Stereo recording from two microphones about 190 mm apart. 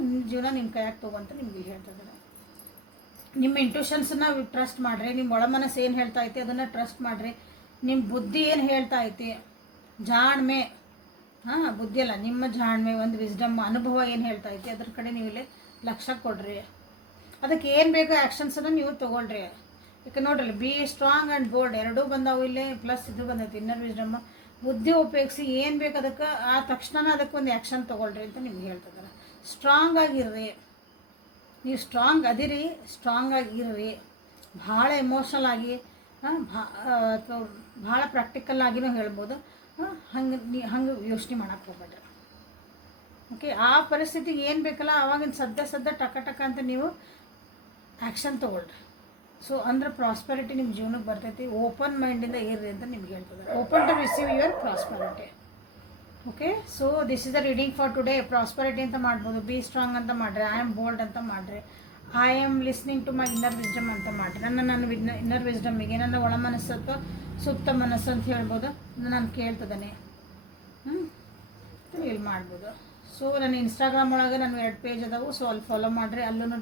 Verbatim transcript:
ನಿಮ್ಮ ಜೀವನ ನಿಮ್ಮ ಕೈಯಾಗ ತೊಗೊಂತ ನಿಮ್ಗೆ ಇಲ್ಲಿ ಹೇಳ್ತದೆ. ನಿಮ್ಮ ಇಂಟ್ಯೂಷನ್ಸನ್ನ ಟ್ರಸ್ಟ್ ಮಾಡಿರಿ, ನಿಮ್ಮ ಒಳ ಮನಸ್ಸು ಏನು ಹೇಳ್ತಾ ಐತಿ ಅದನ್ನು ಟ್ರಸ್ಟ್ ಮಾಡಿರಿ. ನಿಮ್ಮ ಬುದ್ಧಿ ಏನು ಹೇಳ್ತಾ ಐತಿ, ಜಾಣ್ಮೆ, ಹಾಂ ಬುದ್ಧಿ ಅಲ್ಲ ನಿಮ್ಮ ಜಾಣ್ಮೆ, ಒಂದು ವಿಸ್ಡಮ್ ಅನುಭವ ಏನು ಹೇಳ್ತಾ ಐತಿ ಅದ್ರ ಕಡೆ ನೀವು ಇಲ್ಲಿ ಲಕ್ಷ್ಯ ಕೊಡ್ರಿ. ಅದಕ್ಕೆ ಏನು ಬೇಕೋ ಆ್ಯಕ್ಷನ್ಸನ್ನು ನೀವು ತೊಗೊಳ್ರಿ. ಯಾಕೆ ನೋಡ್ರಿ, ಬಿ ಸ್ಟ್ರಾಂಗ್ ಆ್ಯಂಡ್ ಬೋಲ್ಡ್ ಎರಡೂ ಬಂದಾವು ಇಲ್ಲಿ, ಪ್ಲಸ್ ಇದು ಬಂದೈತಿ ಇನ್ನರ್ ವಿಸ್ಡಮ್. ಬುದ್ಧಿ ಉಪಯೋಗಿಸಿ ಏನು ಬೇಕು ಅದಕ್ಕೆ ಆ ತಕ್ಷಣ ಅದಕ್ಕೆ ಒಂದು ಆ್ಯಕ್ಷನ್ ತೊಗೊಳ್ರಿ ಅಂತ ನಿಮ್ಗೆ ಹೇಳ್ತಿದ್ದಾರೆ. ಸ್ಟ್ರಾಂಗ್ ಆಗಿರ್ರಿ, ನೀವು ಸ್ಟ್ರಾಂಗ್ ಅದಿರಿ, ಸ್ಟ್ರಾಂಗ್ ಆಗಿರ್ರಿ. ಭಾಳ ಎಮೋಷ್ನಲ್ ಆಗಿ ಭಾ ಅಥವಾ ಭಾಳ ಪ್ರಾಕ್ಟಿಕಲ್ ಆಗಿನೂ ಹೇಳ್ಬೋದು. ಹಂಗೆ ನೀ ಹಂಗೆ ಯೋಚನೆ ಮಾಡೋಕ್ಕೆ ಹೋಗ್ಬೇಡ್ರಿ. ಓಕೆ, ಆ ಪರಿಸ್ಥಿತಿಗೆ ಏನು ಬೇಕಲ್ಲ ಆವಾಗಿನ ಸದ್ಯ ಸದ್ಯ ಟಕ ಟಕ ಅಂತ ನೀವು ಆ್ಯಕ್ಷನ್ ತೊಗೊಳ್ರಿ. ಸೊ ಅಂದ್ರೆ ಪ್ರಾಸ್ಪರಿಟಿ ನಿಮ್ಮ ಜೀವನಕ್ಕೆ ಬರ್ತೈತಿ. ಓಪನ್ ಮೈಂಡಿಂದ ಇರ್ರಿ ಅಂತ ನಿಮ್ಗೆ ಹೇಳ್ತದೆ. Open to receive your prosperity. Okay, so this is the reading for today. Prosperity ಅಂತ ಮಾಡ್ಬೋದು, ಬಿ ಸ್ಟ್ರಾಂಗ್ ಅಂತ ಮಾಡಿರಿ, ಐ ಆಮ್ ಬೋಲ್ಡ್ ಅಂತ ಮಾಡಿರಿ, I am listening to my inner wisdom ಅಂತ ಮಾಡಿರಿ. ನನ್ನ ನನ್ನ ವಿನ್ ಇನ್ನರ್ ವಿಸ್ಡಮ್ಮಿಗೆ ನನ್ನ ಒಳ ಮನಸ್ಸು ಅಥವಾ ಸುಪ್ತ ಮನಸ್ಸು ಅಂತ ಹೇಳ್ಬೋದು, ನಾನು ಕೇಳ್ತದಾನೆ ಹ್ಞೂ ಇಲ್ಲಿ ಮಾಡ್ಬೋದು. ಸೊ ನನ್ನ ಇನ್ಸ್ಟಾಗ್ರಾಮ್ ಒಳಗೆ ನನ್ನ ಎರಡು ಪೇಜ್ ಅದಾವು, ಸೊ ಅಲ್ಲಿ ಫಾಲೋ ಮಾಡಿರಿ. ಅಲ್ಲೂ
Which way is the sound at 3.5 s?
55° left (ahead or behind).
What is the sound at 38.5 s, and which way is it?
A woman's voice, 60° left (ahead or behind).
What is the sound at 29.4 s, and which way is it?
A woman's voice, 60° left (ahead or behind).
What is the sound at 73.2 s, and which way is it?
A woman's voice, 55° left (ahead or behind).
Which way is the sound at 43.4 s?
65° left (ahead or behind).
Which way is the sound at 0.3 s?
60° left (ahead or behind).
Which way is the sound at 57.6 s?
60° left (ahead or behind).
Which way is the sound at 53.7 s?
55° left (ahead or behind).